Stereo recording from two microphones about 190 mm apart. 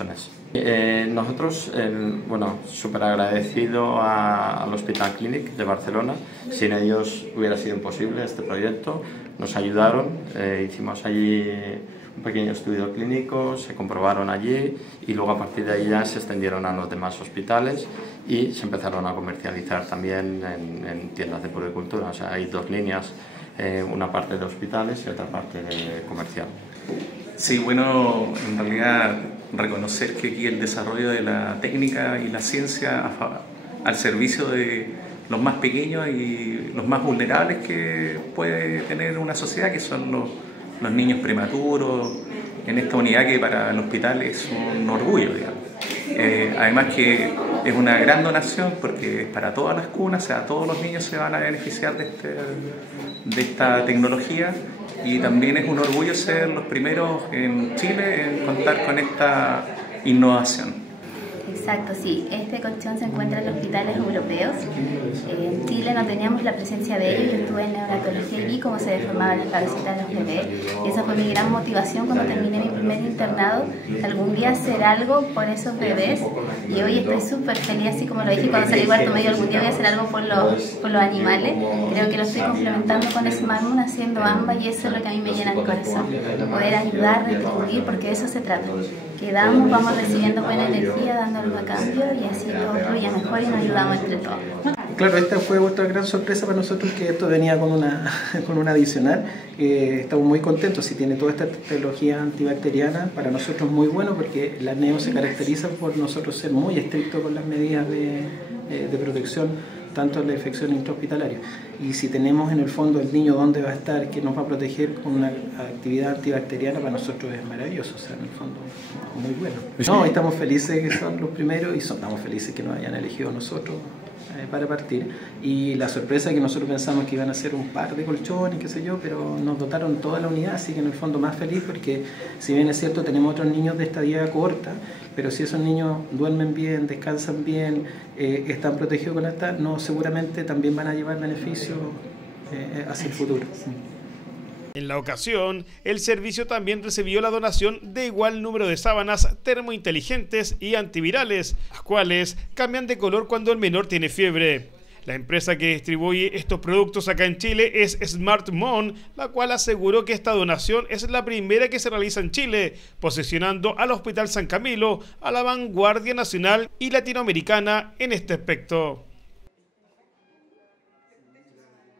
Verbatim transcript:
Eh, nosotros, eh, bueno, súper agradecido a, al Hospital Clínic de Barcelona. Sin ellos hubiera sido imposible este proyecto. Nos ayudaron, eh, hicimos allí un pequeño estudio clínico, se comprobaron allí y luego a partir de ahí ya se extendieron a los demás hospitales y se empezaron a comercializar también en, en tiendas de puericultura. O sea, hay dos líneas, eh, una parte de hospitales y otra parte de comercial. Sí, bueno, en realidad reconocer que aquí el desarrollo de la técnica y la ciencia al servicio de los más pequeños y los más vulnerables que puede tener una sociedad, que son los, los niños prematuros, en esta unidad que para el hospital es un orgullo, digamos. Eh, además que es una gran donación porque es para todas las cunas, o sea, todos los niños se van a beneficiar de, este, de esta tecnología. Y también es un orgullo ser los primeros en Chile en contar con esta innovación. Exacto, sí. Este colchón se encuentra en los hospitales europeos. Eh, en Chile no teníamos la presencia de ellos. Yo estuve en neonatología y vi cómo se deformaban las cabecitas de los bebés. Y esa fue mi gran motivación cuando terminé mi primer internado, algún día hacer algo por esos bebés. Y hoy estoy súper feliz, así como lo dije cuando salí cuarto medio, algún día voy a hacer algo por los, por los animales. Creo que lo estoy complementando con Smart Moon, haciendo ambas, y eso es lo que a mí me llena el corazón. Poder ayudar, retribuir, porque de eso se trata. Que damos, vamos recibiendo buena energía, dando algo a cambio, y así todo fluye mejor y nos ayudamos entre todos. Claro, esta fue otra gran sorpresa para nosotros, que esto venía con una, con una adicional. Eh, estamos muy contentos, si tiene toda esta tecnología antibacteriana, para nosotros muy bueno, porque la Neo se caracteriza por nosotros ser muy estrictos con las medidas de, eh, de protección, tanto en la infección intrahospitalaria. Y si tenemos en el fondo el niño dónde va a estar, que nos va a proteger con una actividad antibacteriana, para nosotros es maravilloso, o sea, en el fondo muy bueno. No, estamos felices que son los primeros y son, estamos felices que nos hayan elegido a nosotros eh, para partir. Y la sorpresa es que nosotros pensamos que iban a ser un par de colchones, qué sé yo, pero nos dotaron toda la unidad, así que en el fondo más feliz, porque si bien es cierto tenemos otros niños de estadía corta, pero si esos niños duermen bien, descansan bien, eh, están protegidos con esta, no, seguramente también van a llevar beneficios eh, hacia el futuro. En la ocasión, el servicio también recibió la donación de igual número de sábanas termointeligentes y antivirales, las cuales cambian de color cuando el menor tiene fiebre. La empresa que distribuye estos productos acá en Chile es Smart Moon, la cual aseguró que esta donación es la primera que se realiza en Chile, posicionando al Hospital San Camilo a la vanguardia nacional y latinoamericana en este aspecto.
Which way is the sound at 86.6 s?
15° left (ahead or behind).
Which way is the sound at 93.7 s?
15° left (ahead or behind).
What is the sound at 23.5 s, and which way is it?
Speech, 10° left (ahead or behind).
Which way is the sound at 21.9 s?
5° left (ahead or behind).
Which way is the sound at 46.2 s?
10° left (ahead or behind).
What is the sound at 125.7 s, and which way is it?
Speech, 5° left (ahead or behind).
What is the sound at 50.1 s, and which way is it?
Speech, 10° left (ahead or behind).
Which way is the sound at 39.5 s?
10° left (ahead or behind).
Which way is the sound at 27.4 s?
15° left (ahead or behind).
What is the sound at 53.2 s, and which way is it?
Speech, 15° left (ahead or behind).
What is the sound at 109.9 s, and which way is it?
Speech, 5° left (ahead or behind).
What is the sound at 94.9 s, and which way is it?
A man's voice, centre (ahead or behind).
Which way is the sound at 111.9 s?
5° left (ahead or behind).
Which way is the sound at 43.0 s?
10° left (ahead or behind).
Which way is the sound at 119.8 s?
5° left (ahead or behind).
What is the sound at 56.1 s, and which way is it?
Speech, 10° left (ahead or behind).